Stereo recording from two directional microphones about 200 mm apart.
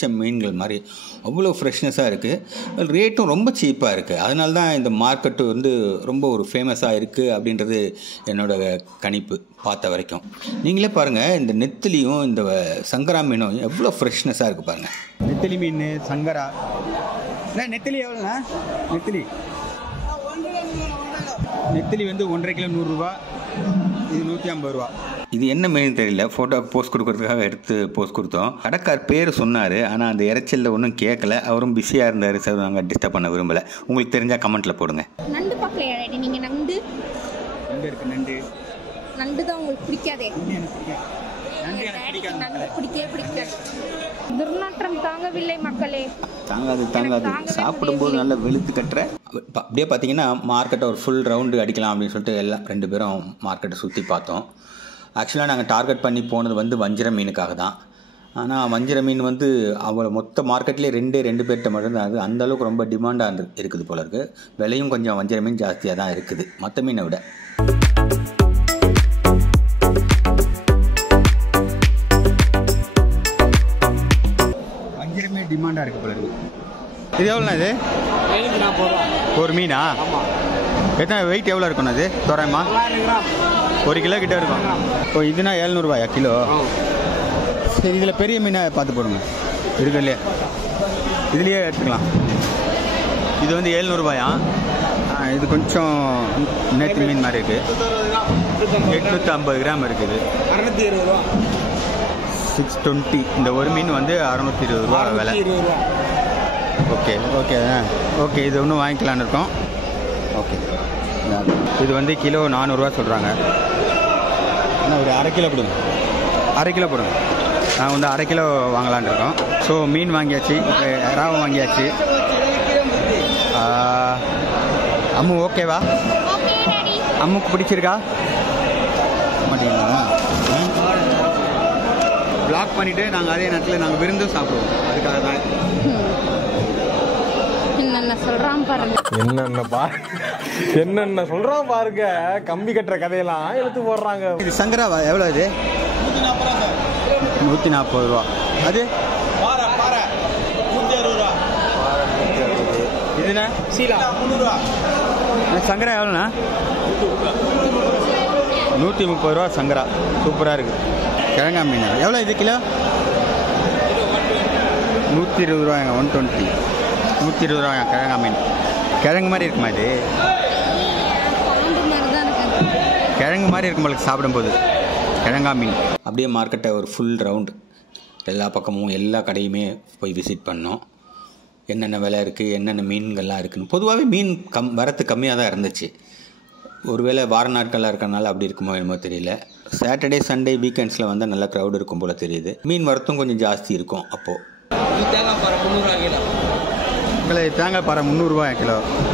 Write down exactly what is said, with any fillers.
மீன்கள் மாதிரி அவ்வளோ ஃப்ரெஷ்னஸாக இருக்குது. ரேட்டும் ரொம்ப சீப்பாக இருக்குது. அதனால தான் இந்த மார்க்கெட்டு வந்து ரொம்ப ஒரு ஃபேமஸாக இருக்குது அப்படின்றது என்னோடய கணிப்பு பார்த்த வரைக்கும். நீங்களே பாருங்கள், இந்த நெத்திலியும் இந்த சங்கரா மீனும் எவ்வளோ ஃப்ரெஷ்னஸாக இருக்குது பாருங்கள். நெத்திலி மீன், சங்கரா. அண்ணா நெத்திலி எவ்வளோண்ணா? நெத்திலி நெத்திலி வந்து ஒன்றரை கிலோ நூறுரூவா, இது நூற்றி ஐம்பது ரூபா. இது என்ன மீன் தெரியல, ஃபோட்டோக்கு போஸ்ட் கொடுக்குறதுக்காக எடுத்து போஸ்ட் கொடுத்தோம். கடைக்கார் பேர் சொன்னார், ஆனால் அந்த இறைச்சலில் ஒன்றும் கேட்கல. அவரும் பிஸியாக இருந்தார். சார் நாங்கள் டிஸ்டர்ப் பண்ண விரும்பலை. உங்களுக்கு தெரிஞ்சால் கமெண்ட்டில் போடுங்க. நண்டு பார்க்கலையா நீங்கள்? நண்டு நண்டு இருக்குது. நண்டு நண்டு தான் உங்களுக்கு பிடிக்காதே? நண்டு பிடிக்கவே பிடிக்காது. துர்நாற்றம் தாங்கவில்லை மக்களே. தாங்காது தாங்காது சாப்பிடும்போது நல்லா வெளுத்து கட்டுற. அப்படியே பார்த்தீங்கன்னா மார்க்கெட்டை ஒரு ஃபுல் ரவுண்டு அடிக்கலாம் அப்படின்னு சொல்லிட்டு எல்லாம் ரெண்டு பேரும் மார்க்கெட்டை சுற்றி பார்த்தோம். ஆக்சுவலாக நாங்கள் டார்கெட் பண்ணி போனது வந்து வஞ்சிர மீனுக்காக தான். ஆனால் வஞ்சிர மீன் வந்து அவ்வளோ மொத்த மார்க்கெட்லேயே ரெண்டே ரெண்டு பேர்கிட்ட மட்டும்தான். அது அந்தளவுக்கு ரொம்ப டிமாண்டாக இருந்து இருக்குது போல இருக்குது. விலையும் கொஞ்சம் வஞ்சிர மீன் ஜாஸ்தியாக தான் இருக்குது மற்ற மீனை விட. வஞ்சிர மீன் டிமாண்டாக இருக்குது போல இருக்குது. இது எவ்வளோண்ணா? இது எழுநூற்றி நாற்பது ரூபா ஒரு மீனா? ஆமாம். எத்தனை வெயிட் எவ்வளோ இருக்குண்ணா? அது தோராயமா ஒரு கிலோ கிட்டே இருக்கும். ஓ, இதுனா எழுநூறுபாயா கிலோ? சரி, இதில் பெரிய மீனாக பார்த்து போடுங்க. இருக்கு இல்லையா? இதுலேயே எடுத்துக்கலாம். இது வந்து எழுநூறுபாயா? இது கொஞ்சம் நேற்று மீன் மாதிரி இருக்குது. எட்நூற்றி ஐம்பது கிராம் இருக்குது. அறுநூற்றி இருபது ரூபா. Six twenty. இந்த ஒரு மீன் வந்து அறுநூற்றி இருபது ரூபா விலை. ஓகே ஓகே ஓகே இது ஒன்றும் வாங்கிக்கலான்னு இருக்கோம். ஓகே, இது வந்து கிலோ நானூறுரூவா சொல்கிறாங்க. ஆனால் ஒரு அரை கிலோ கொடுங்க. அரை கிலோ போடுங்க. நாங்கள் வந்து அரை கிலோ வாங்கலான் இருக்கோம். ஸோ மீன் வாங்கியாச்சு, இப்போ இறாவை வாங்கியாச்சு. அம்மு ஓகேவா? அம்முக்கு பிடிச்சிருக்கா? மாட்டீங்களா? பிளாக் பண்ணிவிட்டு நாங்கள் அதே நேரத்தில் நாங்கள் விருந்தும் சாப்பிடுவோம். அதுக்காக தான் என்னென்ன சொல்கிறான் பாருங்க. என்னென்ன பா என்னென்ன சொல்கிறான் பாருங்க. கம்பி கட்டுற கதையெல்லாம் எடுத்து போடுறாங்க. இது சங்கராவா? எவ்வளோ? இது நூற்றி நாற்பது ரூபா. அது நூற்றி அறுபது ரூபா. இதுண்ணா சீலா முந்நூறுரூவா. சங்கரா எவ்வளோண்ணா? நூற்றி முப்பது ரூபா சங்கரா. சூப்பராக இருக்குது. கிழங்கா மீன் எவ்வளோ இது கிலோ? நூற்றி இருபது ரூபாய்ங்க. One twenty. நூற்றி இருபது ரூபாயா கிழங்கா மீன்? கிழங்கு மாதிரி இருக்குமா? இது கிழங்கு மாதிரி இருக்கும் உங்களுக்கு சாப்பிடும்போது. கிழங்கா மீன். அப்படியே மார்க்கெட்டை ஒரு ஃபுல் ரவுண்டு எல்லா பக்கமும் எல்லா கடையுமே போய் விசிட் பண்ணோம். என்னென்ன விலை இருக்குது, என்னென்ன மீன்கள்லாம் இருக்குதுன்னு. பொதுவாகவே மீன் கம் வரத்து கம்மியாக தான் இருந்துச்சு. ஒருவேளை வார நாட்களாக இருக்கிறனால அப்படி இருக்குமோ என்னமோ தெரியல. சாட்டர்டே சண்டே வீக்கெண்ட்ஸில் வந்தால் நல்லா க்ரௌடு இருக்கும் போல் தெரியுது. மீன் வரத்தும் கொஞ்சம் ஜாஸ்தி இருக்கும். அப்போது தேங்காய் பாறை முந்நூறுரூவா கிலோ. தேங்காய் பாறை முந்நூறுரூவா கிலோ.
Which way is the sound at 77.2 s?
Centre (ahead or behind).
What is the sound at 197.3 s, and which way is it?
Speech, 5° left (ahead or behind).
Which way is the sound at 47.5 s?
30° right (ahead or behind).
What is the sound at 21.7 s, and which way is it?
Speech, centre (ahead or behind).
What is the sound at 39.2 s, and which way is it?
A woman's voice, 15° right (ahead or behind).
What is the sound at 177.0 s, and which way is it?
A man's voice, 40° right (ahead or behind).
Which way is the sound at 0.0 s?
40° right (ahead or behind).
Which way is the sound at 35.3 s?
10° right (ahead or behind).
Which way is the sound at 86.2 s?
10° right (ahead or behind).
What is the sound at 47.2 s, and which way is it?
Speech, 10° right (ahead or behind).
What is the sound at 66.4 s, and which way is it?
A man's voice, 25° right (ahead or behind).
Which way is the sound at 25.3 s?
25° right (ahead or behind).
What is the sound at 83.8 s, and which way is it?
Speech, centre (ahead or behind).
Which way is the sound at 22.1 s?
Centre (ahead or behind).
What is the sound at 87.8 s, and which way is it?
Speech, 25° left (ahead or behind).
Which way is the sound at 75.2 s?
15° right (ahead or behind).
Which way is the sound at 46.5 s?
30° right (ahead or behind).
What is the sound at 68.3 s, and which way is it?
Music, centre (ahead or behind).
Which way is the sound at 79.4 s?
Centre (ahead or behind).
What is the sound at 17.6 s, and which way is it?
Speech, 5° left (ahead or behind).